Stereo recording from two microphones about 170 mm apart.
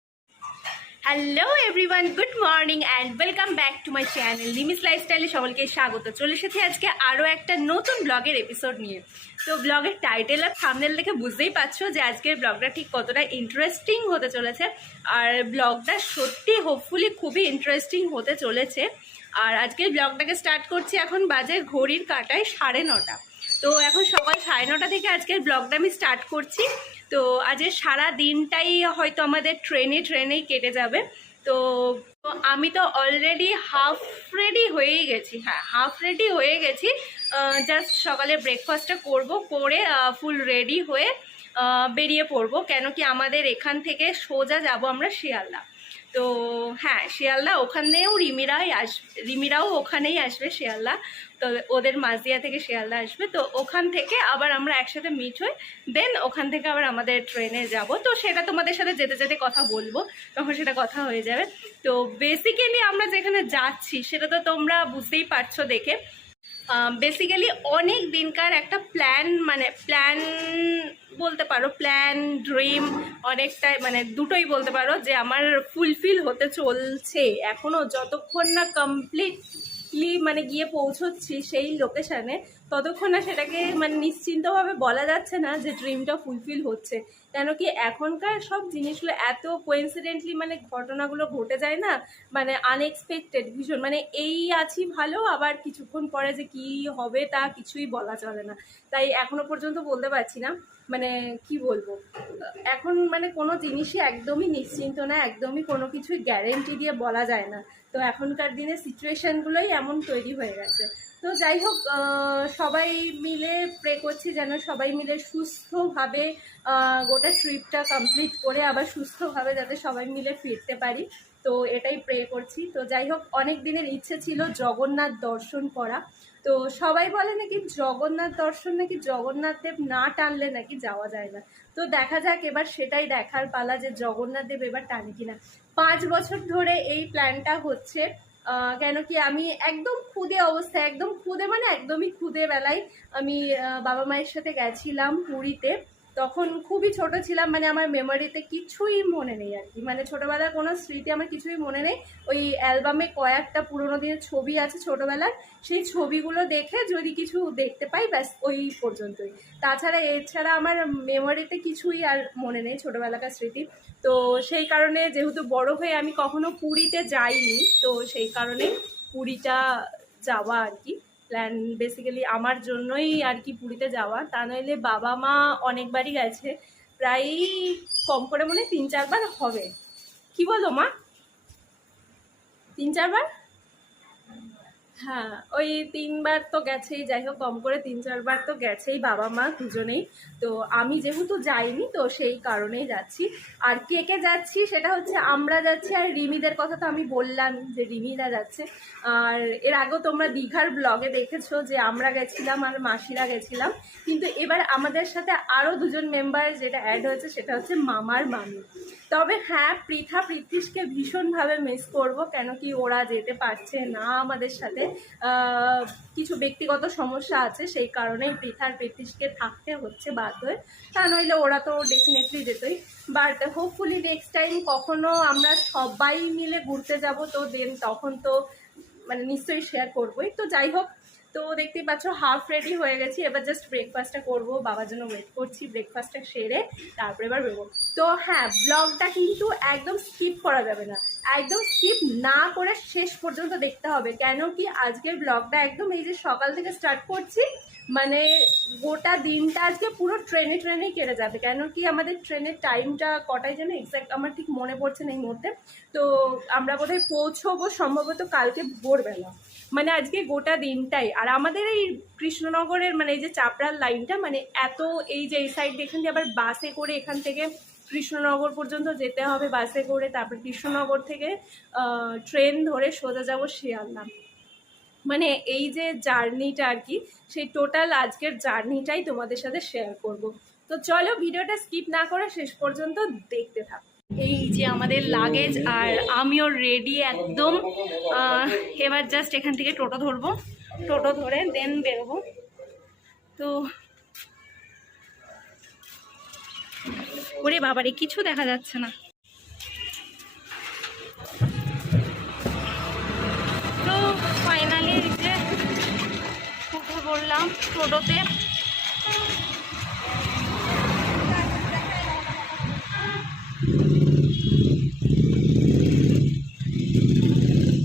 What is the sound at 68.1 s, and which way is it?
A woman's voice, 10° right (ahead or behind).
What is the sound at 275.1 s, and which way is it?
A woman's voice, centre (ahead or behind).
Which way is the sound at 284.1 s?
25° left (ahead or behind).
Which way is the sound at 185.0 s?
5° right (ahead or behind).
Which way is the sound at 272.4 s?
5° right (ahead or behind).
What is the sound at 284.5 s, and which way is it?
A woman's voice, 5° left (ahead or behind).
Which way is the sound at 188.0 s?
15° right (ahead or behind).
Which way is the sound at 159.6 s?
15° right (ahead or behind).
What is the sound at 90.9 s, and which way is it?
A woman's voice, 5° right (ahead or behind).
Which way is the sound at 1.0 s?
10° right (ahead or behind).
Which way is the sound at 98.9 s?
15° right (ahead or behind).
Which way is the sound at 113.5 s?
20° right (ahead or behind).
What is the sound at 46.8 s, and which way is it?
A woman's voice, 5° right (ahead or behind).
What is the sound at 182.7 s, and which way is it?
Speech, 5° right (ahead or behind).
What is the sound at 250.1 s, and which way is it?
A woman's voice, 20° right (ahead or behind).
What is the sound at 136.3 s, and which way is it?
A woman's voice, 15° right (ahead or behind).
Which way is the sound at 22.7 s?
5° right (ahead or behind).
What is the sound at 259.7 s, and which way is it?
A woman's voice, 5° right (ahead or behind).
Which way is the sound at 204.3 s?
15° right (ahead or behind).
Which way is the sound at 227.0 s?
20° right (ahead or behind).